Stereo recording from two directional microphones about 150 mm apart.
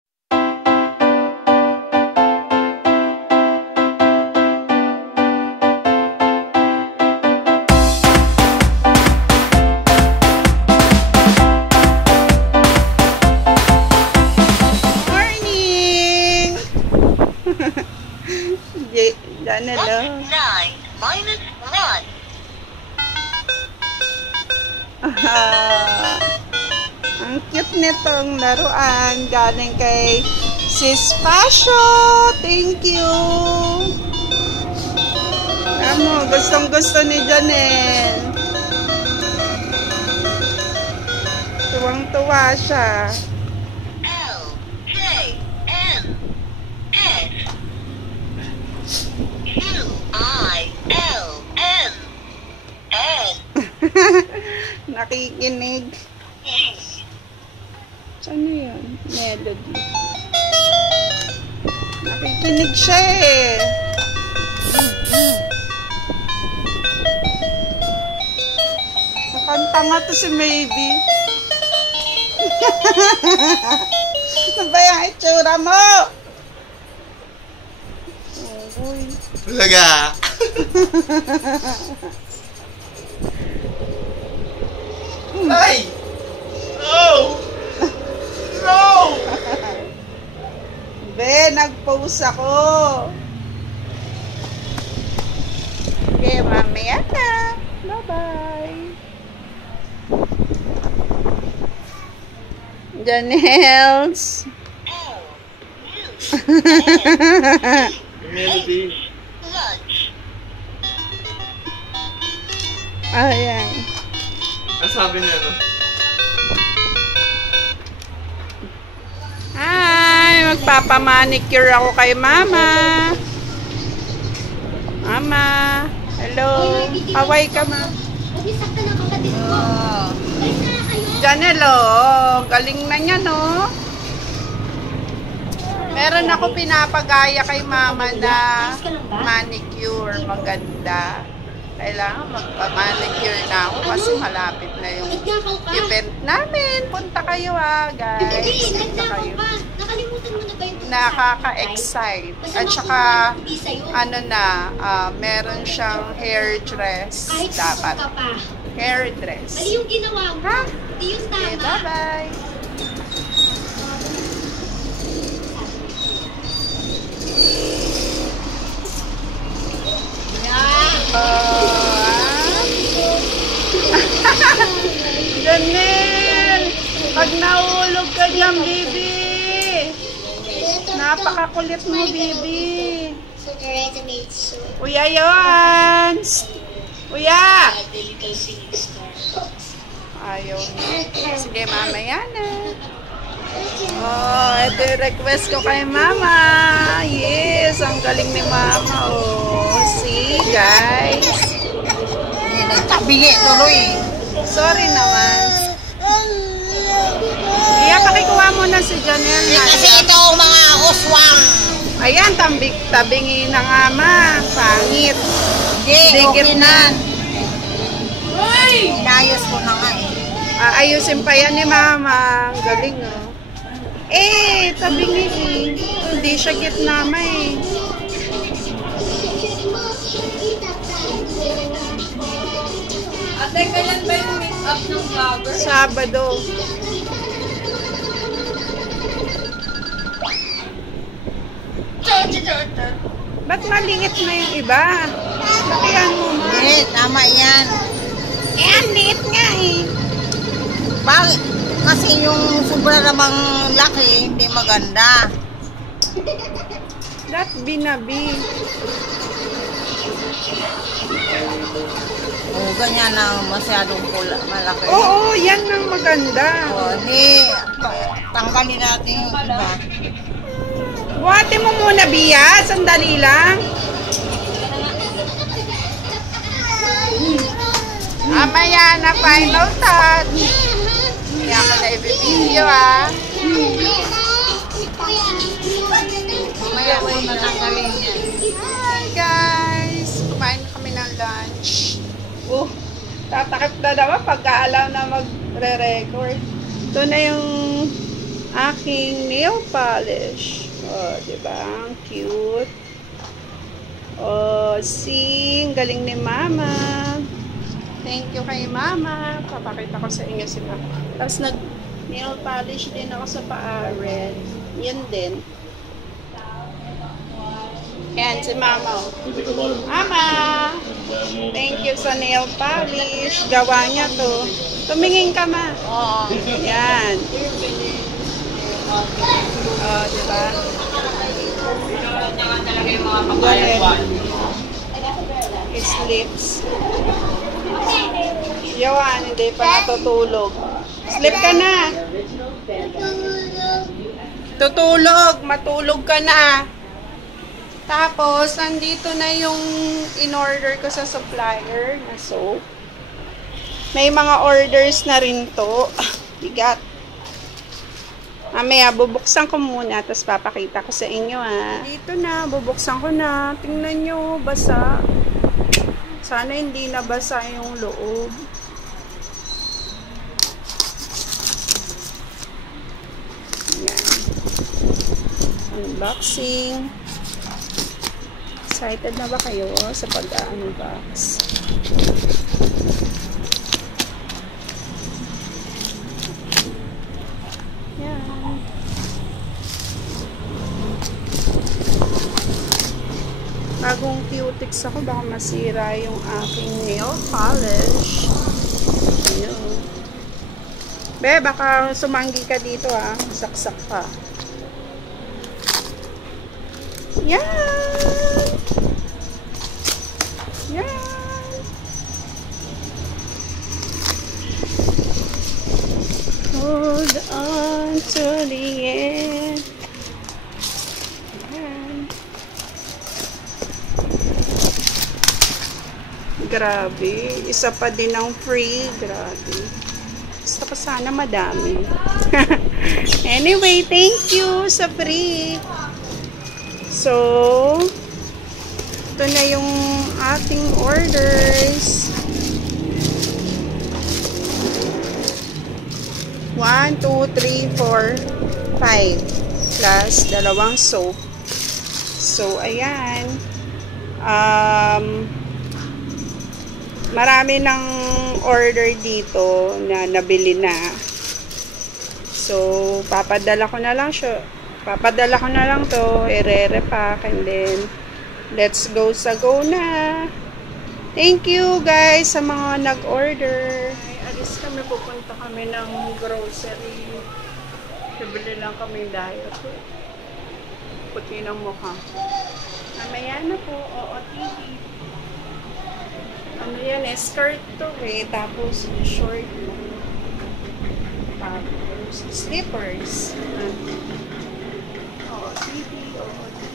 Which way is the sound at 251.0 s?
20° left (ahead or behind).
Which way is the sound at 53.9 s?
25° right (ahead or behind).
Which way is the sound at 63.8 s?
10° right (ahead or behind).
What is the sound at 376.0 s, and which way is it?
Speech, 30° left (ahead or behind).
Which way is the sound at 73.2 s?
20° right (ahead or behind).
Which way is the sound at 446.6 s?
20° right (ahead or behind).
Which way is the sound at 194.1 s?
15° right (ahead or behind).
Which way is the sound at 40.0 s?
20° right (ahead or behind).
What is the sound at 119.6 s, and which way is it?
Speech, centre (ahead or behind).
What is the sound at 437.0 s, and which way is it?
Speech, 5° right (ahead or behind).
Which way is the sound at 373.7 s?
15° right (ahead or behind).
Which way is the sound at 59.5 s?
25° right (ahead or behind).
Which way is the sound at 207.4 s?
40° left (ahead or behind).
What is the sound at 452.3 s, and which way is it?
Speech, 10° right (ahead or behind).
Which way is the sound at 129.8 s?
10° right (ahead or behind).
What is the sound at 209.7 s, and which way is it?
Speech, 35° right (ahead or behind).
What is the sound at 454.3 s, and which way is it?
Speech, 10° right (ahead or behind).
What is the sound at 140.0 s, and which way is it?
A woman's voice, centre (ahead or behind).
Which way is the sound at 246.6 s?
25° left (ahead or behind).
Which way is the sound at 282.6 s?
Centre (ahead or behind).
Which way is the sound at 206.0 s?
35° left (ahead or behind).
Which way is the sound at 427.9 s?
20° right (ahead or behind).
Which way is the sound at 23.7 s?
15° right (ahead or behind).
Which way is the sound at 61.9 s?
10° right (ahead or behind).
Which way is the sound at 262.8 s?
20° left (ahead or behind).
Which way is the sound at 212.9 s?
Centre (ahead or behind).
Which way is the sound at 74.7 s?
20° right (ahead or behind).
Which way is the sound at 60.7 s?
5° right (ahead or behind).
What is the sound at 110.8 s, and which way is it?
Music, 20° right (ahead or behind).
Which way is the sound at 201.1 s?
45° left (ahead or behind).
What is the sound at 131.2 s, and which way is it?
A woman's voice, centre (ahead or behind).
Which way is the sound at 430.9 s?
15° right (ahead or behind).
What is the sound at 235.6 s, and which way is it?
Speech, 5° right (ahead or behind).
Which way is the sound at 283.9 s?
20° left (ahead or behind).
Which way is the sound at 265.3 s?
5° right (ahead or behind).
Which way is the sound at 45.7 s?
20° right (ahead or behind).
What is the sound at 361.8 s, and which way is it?
Speech, 10° left (ahead or behind).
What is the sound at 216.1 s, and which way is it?
Speech, 10° right (ahead or behind).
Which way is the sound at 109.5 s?
20° right (ahead or behind).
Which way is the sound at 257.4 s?
10° right (ahead or behind).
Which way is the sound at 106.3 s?
Centre (ahead or behind).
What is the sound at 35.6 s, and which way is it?
Ice cream truck, 25° right (ahead or behind).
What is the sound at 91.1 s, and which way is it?
A man's voice, 15° right (ahead or behind).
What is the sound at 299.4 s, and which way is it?
Speech, 5° right (ahead or behind).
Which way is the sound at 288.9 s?
Centre (ahead or behind).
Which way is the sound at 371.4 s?
20° left (ahead or behind).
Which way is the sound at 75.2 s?
20° right (ahead or behind).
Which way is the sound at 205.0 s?
35° left (ahead or behind).